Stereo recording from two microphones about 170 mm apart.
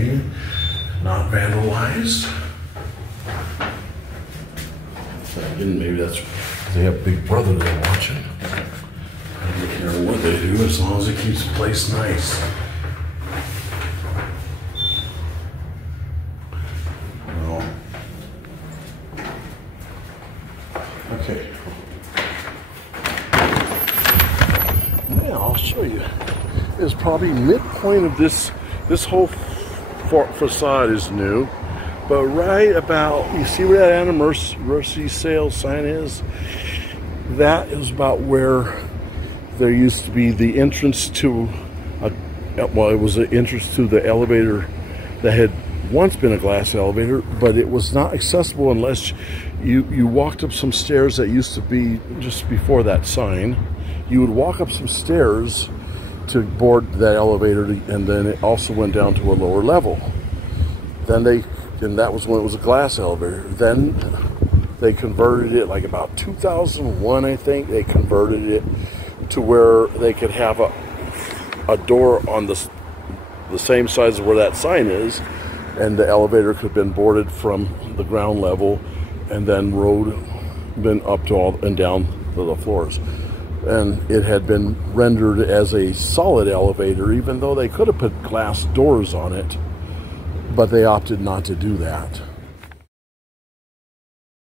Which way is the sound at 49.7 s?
10° left (ahead or behind).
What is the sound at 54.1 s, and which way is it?
Speech, 15° right (ahead or behind).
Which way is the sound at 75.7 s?
15° right (ahead or behind).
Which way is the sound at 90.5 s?
20° right (ahead or behind).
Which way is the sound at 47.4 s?
20° right (ahead or behind).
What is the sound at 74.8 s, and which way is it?
Speech, 55° right (ahead or behind).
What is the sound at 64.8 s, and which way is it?
Speech, 20° right (ahead or behind).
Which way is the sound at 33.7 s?
5° right (ahead or behind).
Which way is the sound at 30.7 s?
Centre (ahead or behind).